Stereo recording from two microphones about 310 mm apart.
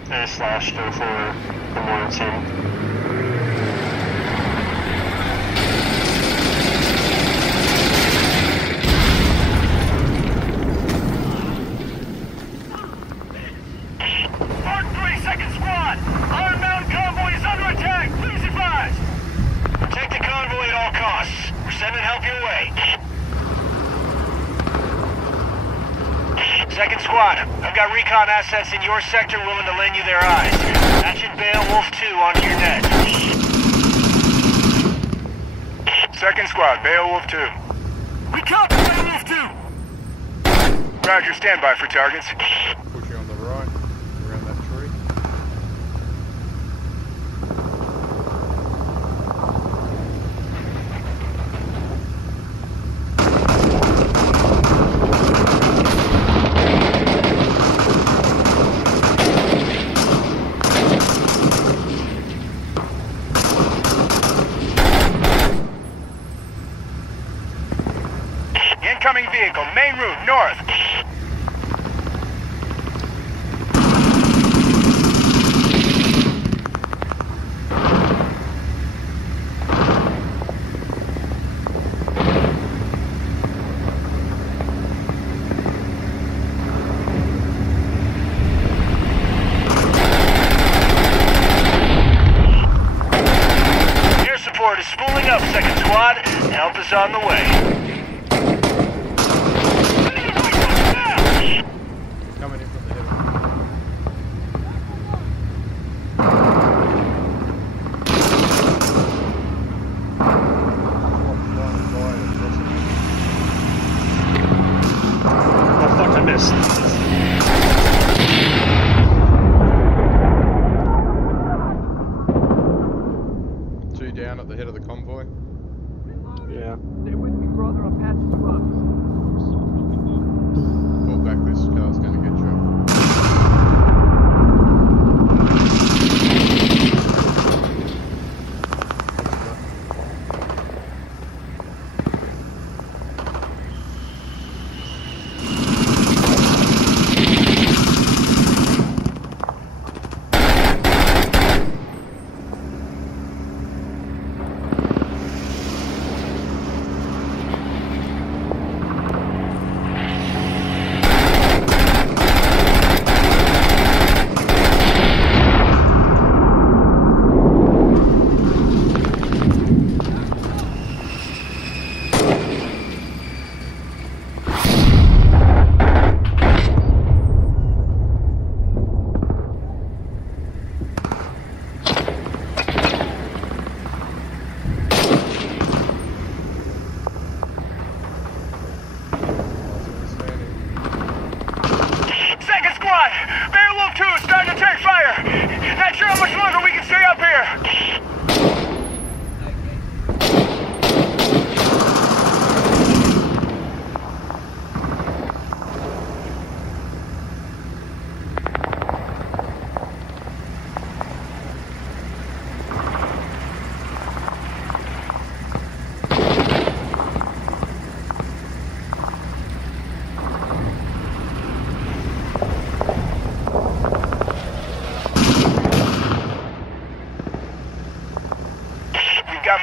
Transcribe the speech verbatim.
A slash go for the morning team. Second squad, I've got recon assets in your sector willing to lend you their eyes. That should bail Wolf two onto your net. Second squad, bail Wolf two. We copy, bail Wolf two! Roger, stand by for targets. Pushing on the right, around that tree. Incoming vehicle, main route, north. Air support is spooling up, second squad. Help is on the way. Two down at the head of the convoy. Yeah. Stay with me, brother. I'm patching you up. Pull back. This car's going to get you.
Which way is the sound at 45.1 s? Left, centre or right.
Right.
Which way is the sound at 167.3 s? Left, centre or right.
Centre.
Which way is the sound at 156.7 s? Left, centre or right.
Right.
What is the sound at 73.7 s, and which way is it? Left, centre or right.
Machine gun, left.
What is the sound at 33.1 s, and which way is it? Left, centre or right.
Machine gun, right.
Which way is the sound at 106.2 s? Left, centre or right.
Right.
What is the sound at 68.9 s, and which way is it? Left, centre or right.
Speech, centre.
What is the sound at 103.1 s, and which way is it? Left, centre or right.
Gunshot, right.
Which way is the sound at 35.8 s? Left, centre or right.
Centre.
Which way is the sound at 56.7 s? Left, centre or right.
Centre.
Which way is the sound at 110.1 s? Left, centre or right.
Right.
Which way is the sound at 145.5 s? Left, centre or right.
Right.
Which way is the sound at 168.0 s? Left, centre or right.
Left.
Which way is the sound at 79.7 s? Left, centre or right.
Left.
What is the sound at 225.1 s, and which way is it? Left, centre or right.
Fireworks, left.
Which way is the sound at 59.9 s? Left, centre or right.
Left.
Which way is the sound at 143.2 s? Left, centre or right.
Right.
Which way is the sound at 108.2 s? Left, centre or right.
Right.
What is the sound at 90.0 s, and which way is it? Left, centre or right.
Jackhammer, centre.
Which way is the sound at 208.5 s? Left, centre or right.
Centre.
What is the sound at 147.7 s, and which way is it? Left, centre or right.
Machine gun, left.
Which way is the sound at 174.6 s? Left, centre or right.
Centre.